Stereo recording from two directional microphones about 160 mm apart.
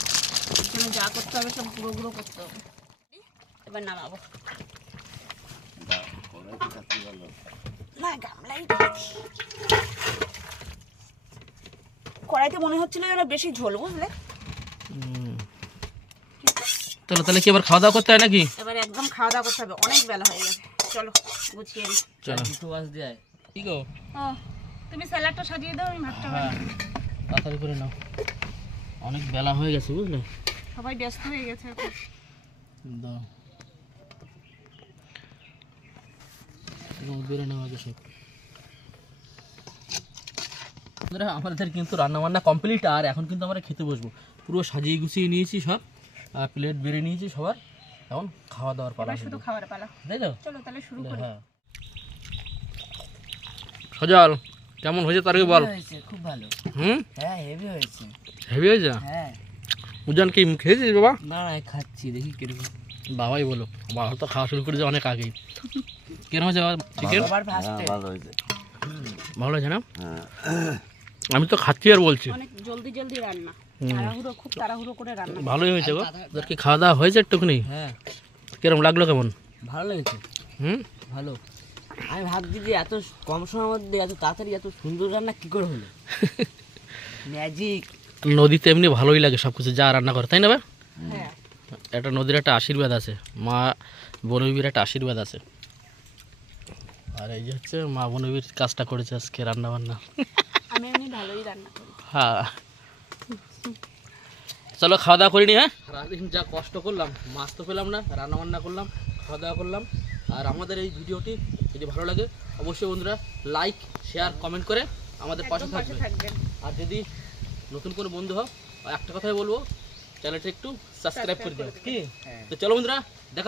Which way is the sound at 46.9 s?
30° right (ahead or behind).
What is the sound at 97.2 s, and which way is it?
Speech, 10° right (ahead or behind).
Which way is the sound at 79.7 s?
25° left (ahead or behind).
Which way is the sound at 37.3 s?
45° right (ahead or behind).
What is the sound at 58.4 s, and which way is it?
Speech, 5° left (ahead or behind).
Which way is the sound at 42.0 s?
30° right (ahead or behind).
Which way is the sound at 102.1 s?
5° right (ahead or behind).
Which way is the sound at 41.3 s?
Centre (ahead or behind).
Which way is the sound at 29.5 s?
35° right (ahead or behind).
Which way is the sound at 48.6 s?
5° right (ahead or behind).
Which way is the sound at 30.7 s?
15° left (ahead or behind).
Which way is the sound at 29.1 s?
45° right (ahead or behind).